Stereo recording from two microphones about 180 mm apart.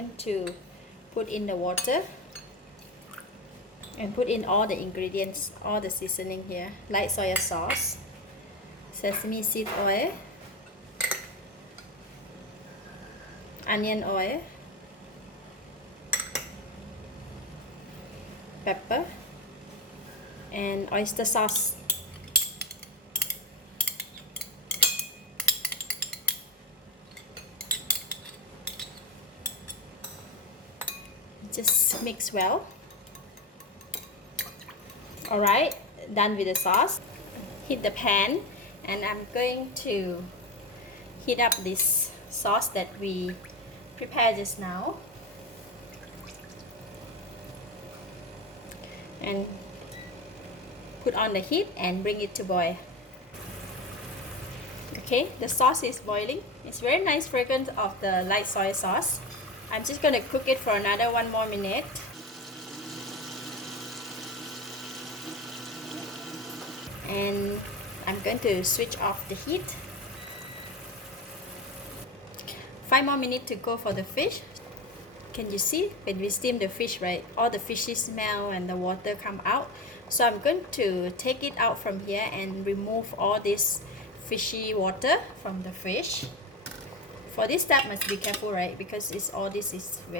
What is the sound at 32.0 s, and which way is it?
A woman's voice, 50° left (ahead or behind).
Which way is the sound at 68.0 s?
50° left (ahead or behind).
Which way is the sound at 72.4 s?
50° left (ahead or behind).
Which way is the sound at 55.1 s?
45° left (ahead or behind).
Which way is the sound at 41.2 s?
50° left (ahead or behind).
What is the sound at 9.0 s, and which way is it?
A woman's voice, 50° left (ahead or behind).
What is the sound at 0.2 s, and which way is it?
A woman's voice, 35° left (ahead or behind).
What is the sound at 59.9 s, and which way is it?
A woman's voice, 45° left (ahead or behind).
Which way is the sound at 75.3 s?
50° left (ahead or behind).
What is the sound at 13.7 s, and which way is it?
A woman's voice, 50° left (ahead or behind).